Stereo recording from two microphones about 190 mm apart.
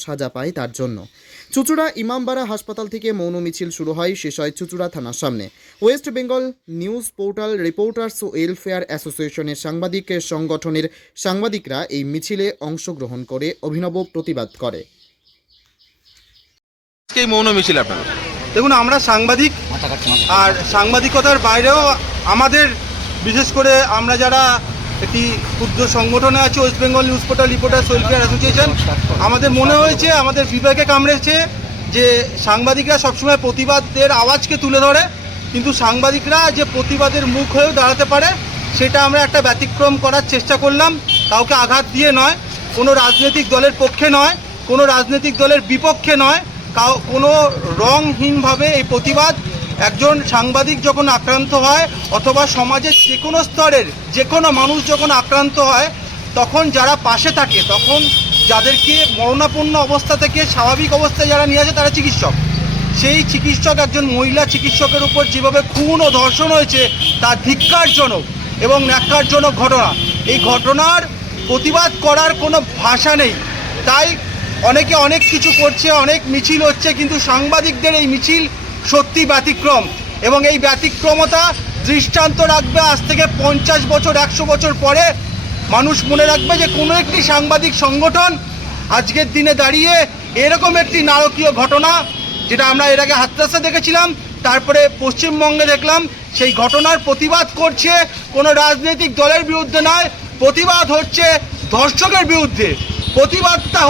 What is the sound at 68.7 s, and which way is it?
Speech, 15° right (ahead or behind).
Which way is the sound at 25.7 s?
20° right (ahead or behind).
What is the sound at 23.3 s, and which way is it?
Speech, 15° right (ahead or behind).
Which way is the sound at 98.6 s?
15° right (ahead or behind).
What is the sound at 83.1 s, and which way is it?
A man's voice, 20° right (ahead or behind).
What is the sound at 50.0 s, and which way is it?
Speech, 15° right (ahead or behind).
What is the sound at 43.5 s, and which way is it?
Speech, 10° right (ahead or behind).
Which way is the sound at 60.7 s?
20° right (ahead or behind).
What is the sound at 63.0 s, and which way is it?
Speech, 15° right (ahead or behind).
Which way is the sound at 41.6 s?
15° right (ahead or behind).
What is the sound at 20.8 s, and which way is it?
Speech, 15° right (ahead or behind).